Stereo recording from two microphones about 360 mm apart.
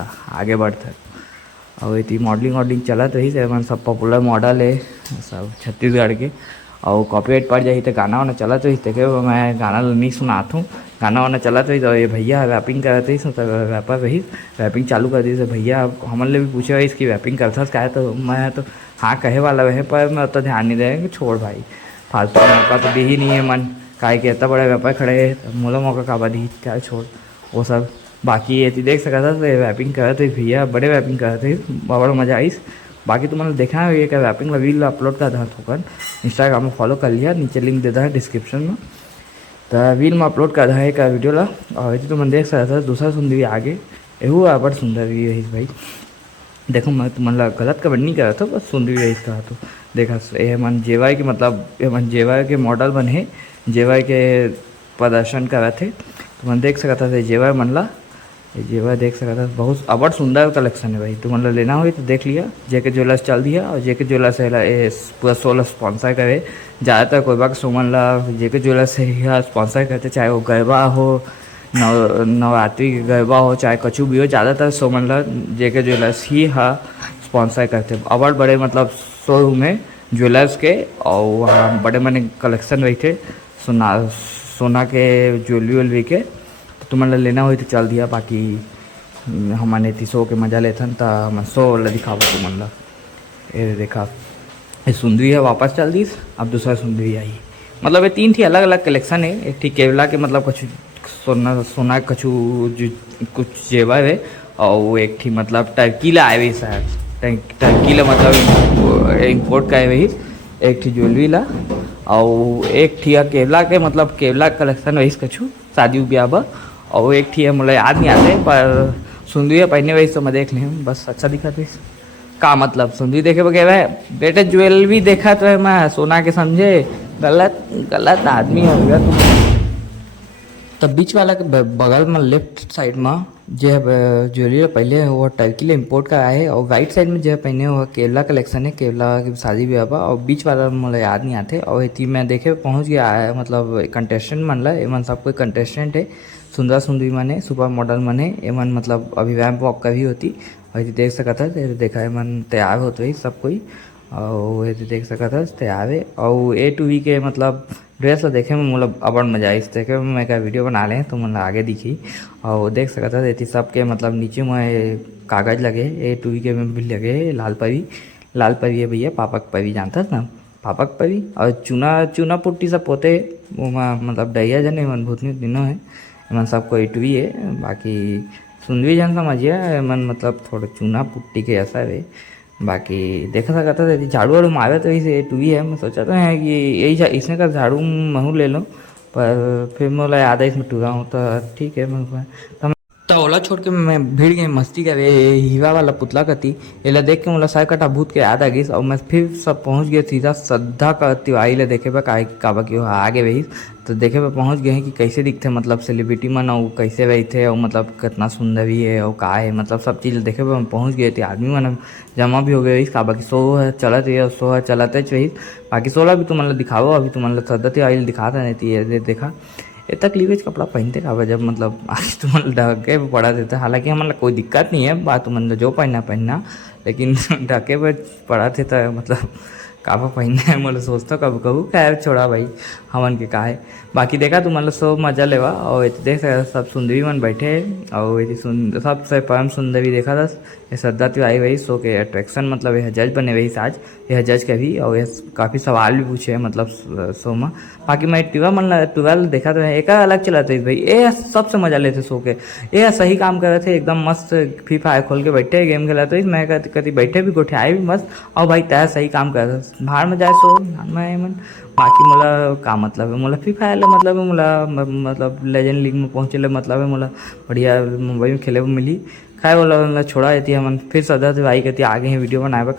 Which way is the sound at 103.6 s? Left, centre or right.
Centre.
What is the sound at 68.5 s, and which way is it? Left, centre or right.
Speech, centre.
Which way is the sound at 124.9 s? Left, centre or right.
Centre.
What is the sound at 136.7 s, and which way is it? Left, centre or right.
Speech, centre.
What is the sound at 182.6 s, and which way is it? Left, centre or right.
A man's voice, centre.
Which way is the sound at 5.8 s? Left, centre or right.
Centre.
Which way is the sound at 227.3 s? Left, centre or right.
Centre.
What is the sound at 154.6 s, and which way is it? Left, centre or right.
A man's voice, centre.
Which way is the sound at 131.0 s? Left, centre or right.
Centre.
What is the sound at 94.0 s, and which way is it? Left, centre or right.
Speech, centre.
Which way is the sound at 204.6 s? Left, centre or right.
Centre.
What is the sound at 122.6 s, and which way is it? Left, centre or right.
Speech, centre.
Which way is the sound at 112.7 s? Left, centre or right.
Centre.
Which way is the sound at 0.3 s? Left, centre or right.
Centre.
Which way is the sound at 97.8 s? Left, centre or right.
Centre.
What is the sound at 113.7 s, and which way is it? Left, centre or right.
Speech, centre.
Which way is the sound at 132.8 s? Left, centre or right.
Centre.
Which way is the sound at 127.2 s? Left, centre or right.
Centre.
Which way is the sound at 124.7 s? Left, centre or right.
Right.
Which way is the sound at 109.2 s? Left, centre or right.
Centre.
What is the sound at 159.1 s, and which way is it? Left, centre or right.
A man's voice, centre.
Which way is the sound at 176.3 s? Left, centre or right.
Centre.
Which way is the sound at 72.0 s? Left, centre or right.
Centre.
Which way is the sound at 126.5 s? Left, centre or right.
Right.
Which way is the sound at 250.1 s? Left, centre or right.
Centre.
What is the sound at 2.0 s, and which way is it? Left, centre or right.
Speech, centre.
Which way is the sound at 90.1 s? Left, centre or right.
Centre.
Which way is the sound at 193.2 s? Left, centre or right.
Centre.